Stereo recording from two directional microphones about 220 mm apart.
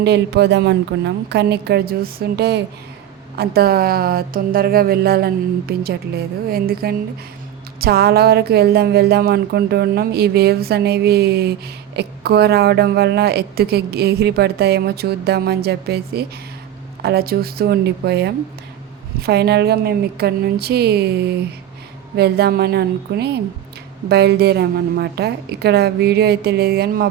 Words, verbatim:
వెళ్ళిపోదాం అనుకున్నాం. కానీ ఇక్కడ చూస్తుంటే అంత తొందరగా వెళ్ళాలనిపించట్లేదు. ఎందుకంటే చాలా వరకు వెళ్దాం వెళ్దాం అనుకుంటూ ఉన్నాం. ఈ వేవ్స్ అనేవి ఎక్కువ రావడం వల్ల ఎత్తుకి ఎగిరి పడతాయేమో చూద్దామని చెప్పేసి అలా చూస్తూ ఉండిపోయాం. ఫైనల్గా మేము ఇక్కడ నుంచి వెళ్దామని అనుకుని బయలుదేరామన్నమాట. ఇక్కడ వీడియో అయితే లేదు కానీ మా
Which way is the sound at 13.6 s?
45° right (ahead or behind).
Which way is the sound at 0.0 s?
50° right (ahead or behind).